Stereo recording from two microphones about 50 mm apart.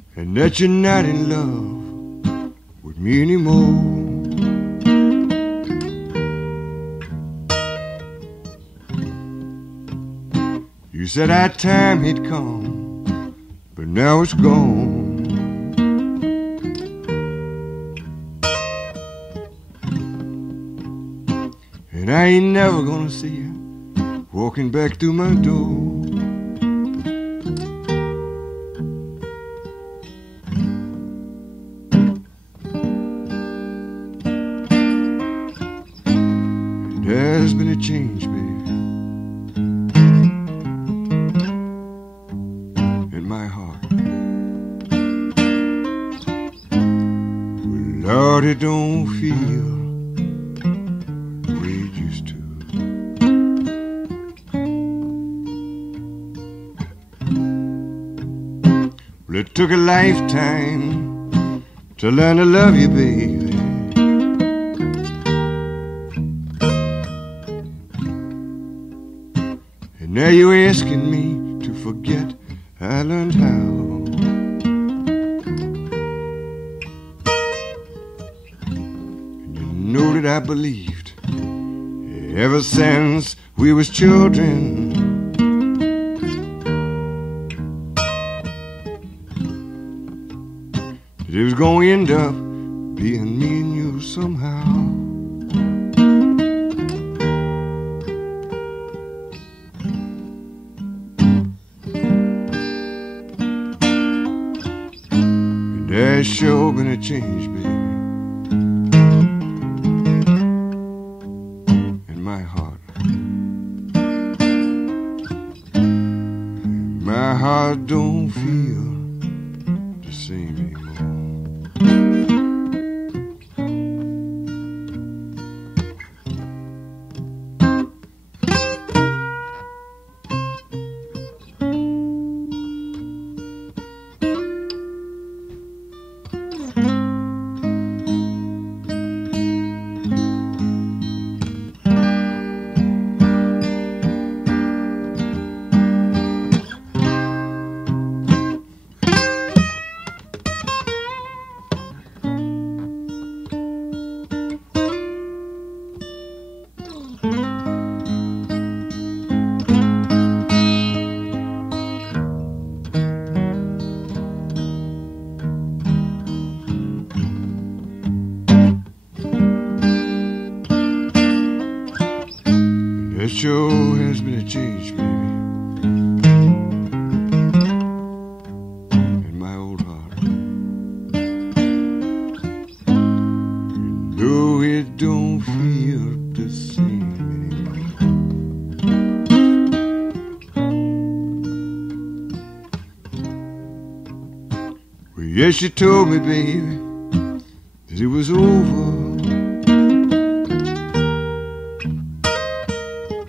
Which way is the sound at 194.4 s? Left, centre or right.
Centre.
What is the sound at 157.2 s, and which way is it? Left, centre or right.
Music, centre.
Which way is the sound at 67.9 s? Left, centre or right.
Centre.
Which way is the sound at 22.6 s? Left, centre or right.
Centre.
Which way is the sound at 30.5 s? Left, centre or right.
Centre.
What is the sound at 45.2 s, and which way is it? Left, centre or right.
Music, centre.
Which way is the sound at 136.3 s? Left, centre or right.
Centre.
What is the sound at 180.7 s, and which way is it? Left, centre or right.
Music, centre.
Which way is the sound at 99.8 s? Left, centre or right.
Centre.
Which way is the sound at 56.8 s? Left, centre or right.
Centre.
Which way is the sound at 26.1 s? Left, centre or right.
Left.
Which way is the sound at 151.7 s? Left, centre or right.
Centre.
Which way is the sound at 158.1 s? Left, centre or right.
Centre.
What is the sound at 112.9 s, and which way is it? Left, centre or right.
Music, centre.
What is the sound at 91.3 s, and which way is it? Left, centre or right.
Music, centre.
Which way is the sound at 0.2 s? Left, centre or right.
Centre.